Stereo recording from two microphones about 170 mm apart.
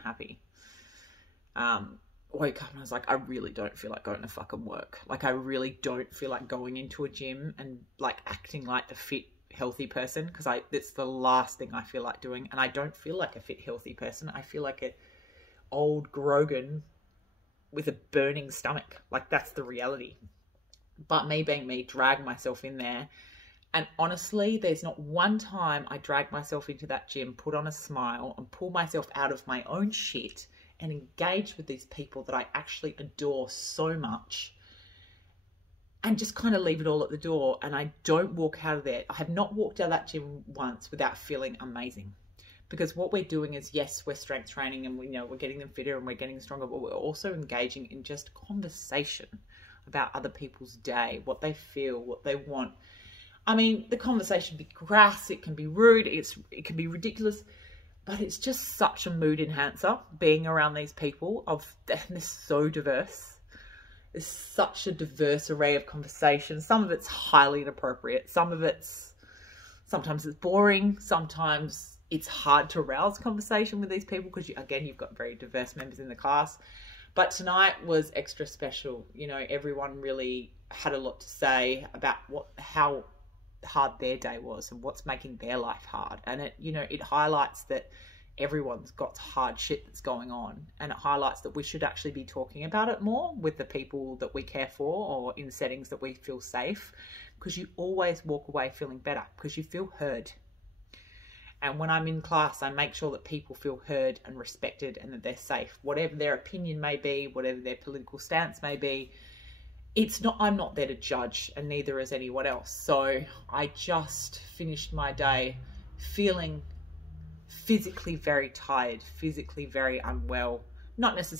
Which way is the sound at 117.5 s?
20° right (ahead or behind).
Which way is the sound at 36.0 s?
25° right (ahead or behind).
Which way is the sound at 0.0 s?
20° right (ahead or behind).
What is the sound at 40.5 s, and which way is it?
Speech, 25° right (ahead or behind).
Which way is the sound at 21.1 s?
20° right (ahead or behind).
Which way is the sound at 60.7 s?
20° right (ahead or behind).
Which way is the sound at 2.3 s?
20° right (ahead or behind).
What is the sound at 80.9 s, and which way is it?
Speech, 25° right (ahead or behind).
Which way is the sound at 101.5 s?
20° right (ahead or behind).